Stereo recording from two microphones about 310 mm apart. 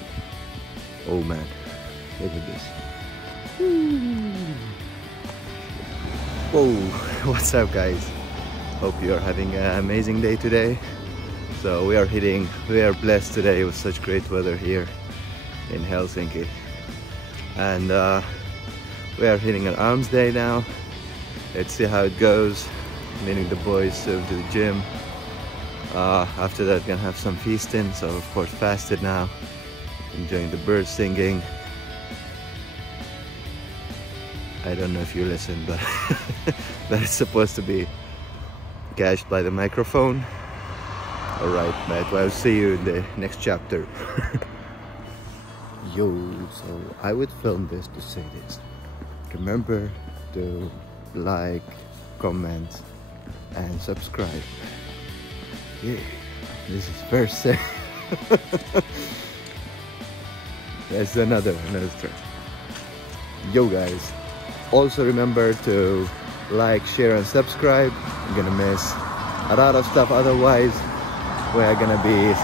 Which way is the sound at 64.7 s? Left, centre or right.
Left.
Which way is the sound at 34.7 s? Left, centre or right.
Centre.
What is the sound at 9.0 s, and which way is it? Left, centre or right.
Speech, centre.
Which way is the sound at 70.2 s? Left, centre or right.
Left.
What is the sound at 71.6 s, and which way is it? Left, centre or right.
Speech, centre.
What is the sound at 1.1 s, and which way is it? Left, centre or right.
Speech, centre.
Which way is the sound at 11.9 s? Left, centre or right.
Centre.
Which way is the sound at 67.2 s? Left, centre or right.
Centre.